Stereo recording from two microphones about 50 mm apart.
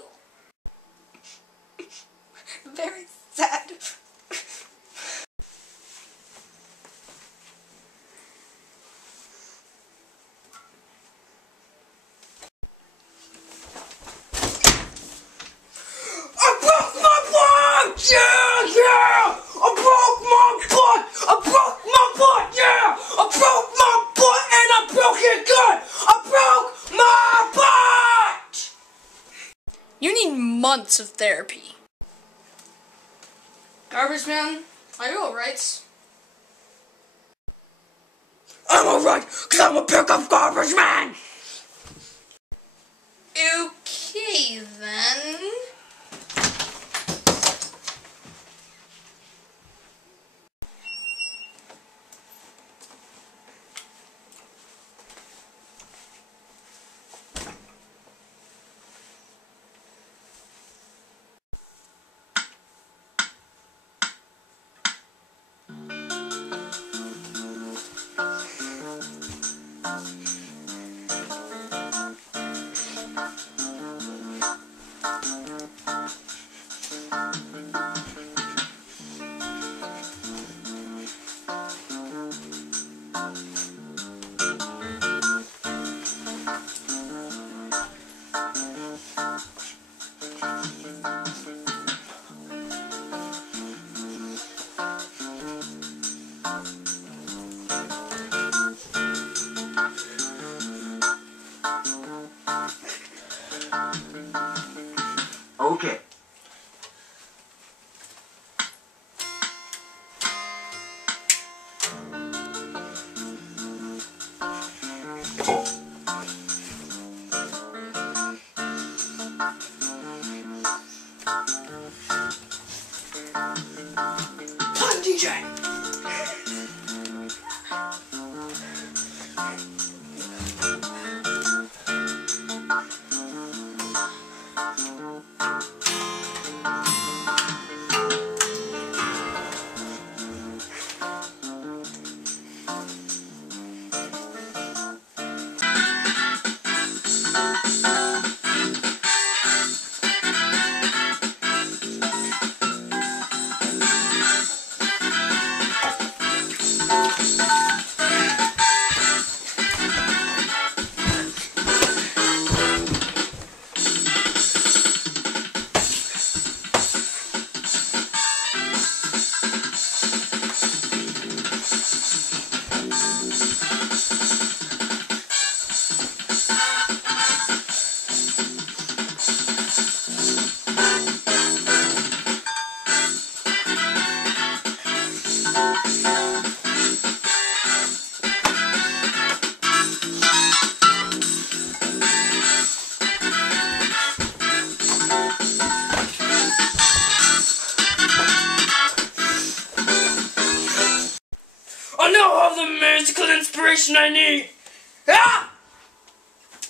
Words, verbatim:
Very sad. I broke my butt! Yeah, yeah! I broke my butt! I broke my butt! Yeah! I broke my butt and I broke it good! I broke my butt! You need months of therapy. Garbage man, are you alright? I'm alright, cause I'm a pickup garbage man! Okay then. Okay. Play D J. I now have the musical inspiration I need! Ah!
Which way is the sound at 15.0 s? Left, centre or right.
Centre.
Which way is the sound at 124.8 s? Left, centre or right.
Right.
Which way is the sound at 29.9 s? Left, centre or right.
Centre.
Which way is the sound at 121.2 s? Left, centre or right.
Centre.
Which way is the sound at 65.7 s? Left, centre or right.
Right.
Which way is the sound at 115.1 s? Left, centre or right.
Centre.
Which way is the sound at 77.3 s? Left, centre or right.
Right.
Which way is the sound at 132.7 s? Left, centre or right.
Right.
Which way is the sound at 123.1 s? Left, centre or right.
Right.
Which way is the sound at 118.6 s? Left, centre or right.
Right.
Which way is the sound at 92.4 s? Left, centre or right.
Right.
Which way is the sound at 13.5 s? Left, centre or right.
Centre.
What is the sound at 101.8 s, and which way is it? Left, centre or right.
Music, right.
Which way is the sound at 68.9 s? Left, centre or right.
Right.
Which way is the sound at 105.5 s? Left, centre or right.
Right.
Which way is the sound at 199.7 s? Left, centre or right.
Left.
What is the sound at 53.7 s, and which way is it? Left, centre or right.
Tick-tock, centre.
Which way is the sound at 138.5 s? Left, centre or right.
Right.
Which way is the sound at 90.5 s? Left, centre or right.
Right.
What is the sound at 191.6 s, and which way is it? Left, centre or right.
Music, left.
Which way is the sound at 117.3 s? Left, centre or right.
Right.